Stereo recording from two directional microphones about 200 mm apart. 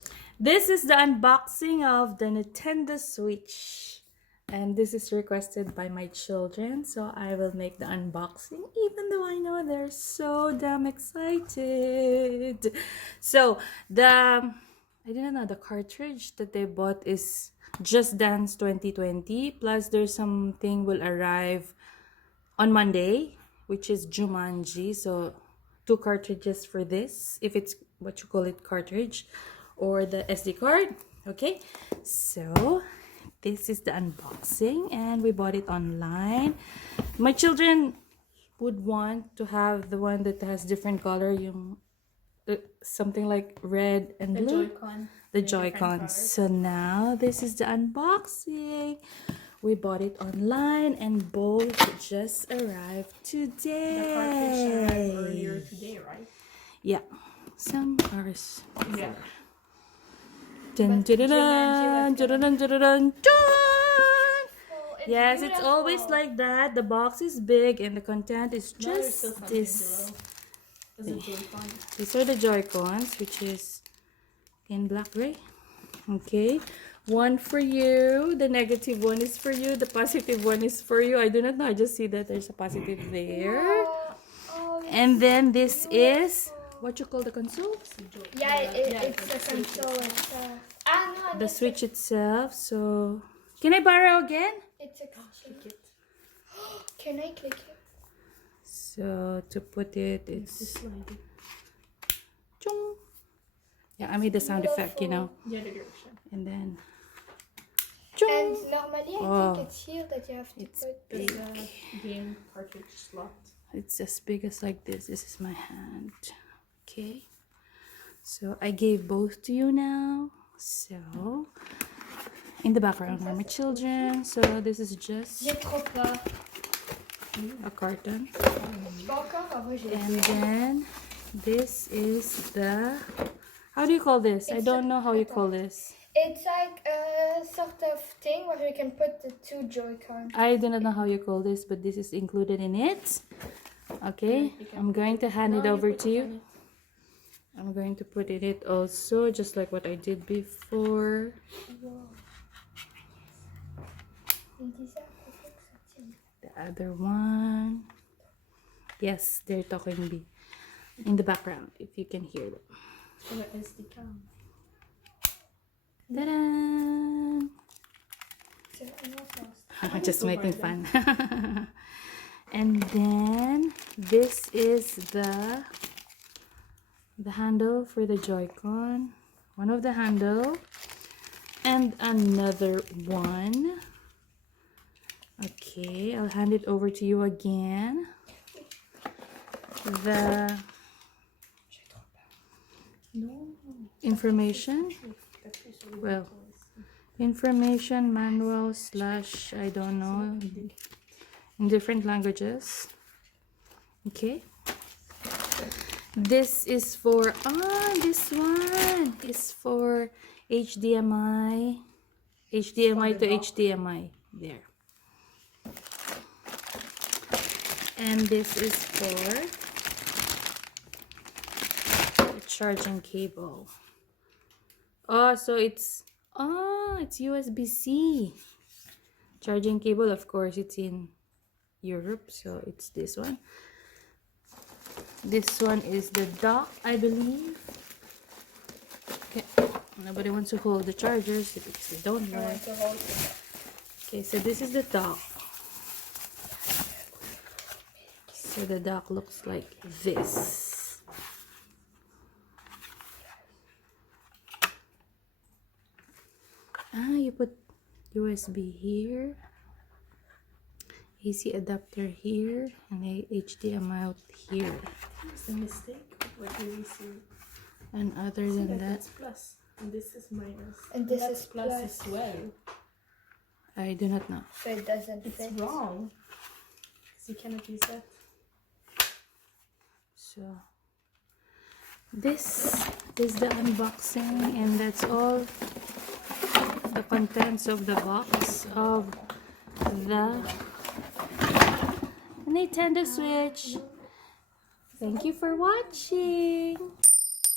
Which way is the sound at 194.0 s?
50° left (ahead or behind).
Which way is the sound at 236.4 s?
60° left (ahead or behind).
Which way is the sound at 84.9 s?
40° left (ahead or behind).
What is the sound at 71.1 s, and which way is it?
Speech, 25° left (ahead or behind).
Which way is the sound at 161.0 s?
35° left (ahead or behind).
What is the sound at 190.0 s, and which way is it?
Speech, 55° left (ahead or behind).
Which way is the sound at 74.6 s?
35° left (ahead or behind).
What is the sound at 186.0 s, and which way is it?
Speech, 35° left (ahead or behind).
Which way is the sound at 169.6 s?
30° left (ahead or behind).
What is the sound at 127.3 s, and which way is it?
Speech, 35° left (ahead or behind).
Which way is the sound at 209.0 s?
40° left (ahead or behind).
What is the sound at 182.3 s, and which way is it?
Speech, 30° left (ahead or behind).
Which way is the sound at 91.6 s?
35° left (ahead or behind).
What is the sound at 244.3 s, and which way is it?
Speech, 30° left (ahead or behind).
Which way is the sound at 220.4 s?
25° left (ahead or behind).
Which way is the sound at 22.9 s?
35° left (ahead or behind).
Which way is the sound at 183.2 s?
30° left (ahead or behind).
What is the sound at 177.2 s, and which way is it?
Speech, 30° left (ahead or behind).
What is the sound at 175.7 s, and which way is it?
Crumpling, 25° left (ahead or behind).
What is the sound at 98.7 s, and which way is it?
A woman's voice, 40° left (ahead or behind).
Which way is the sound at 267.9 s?
40° left (ahead or behind).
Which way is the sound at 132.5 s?
55° left (ahead or behind).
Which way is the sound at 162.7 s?
30° left (ahead or behind).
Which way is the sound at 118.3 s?
40° left (ahead or behind).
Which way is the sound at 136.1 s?
40° right (ahead or behind).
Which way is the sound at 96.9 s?
35° right (ahead or behind).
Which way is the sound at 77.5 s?
50° left (ahead or behind).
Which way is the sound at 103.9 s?
50° left (ahead or behind).